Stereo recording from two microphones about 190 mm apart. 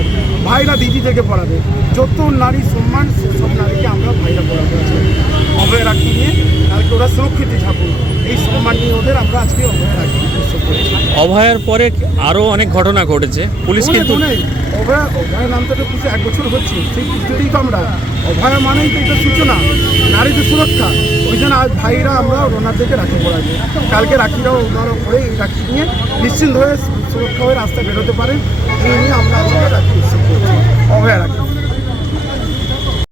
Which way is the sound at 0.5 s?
5° right (ahead or behind).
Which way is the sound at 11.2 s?
30° right (ahead or behind).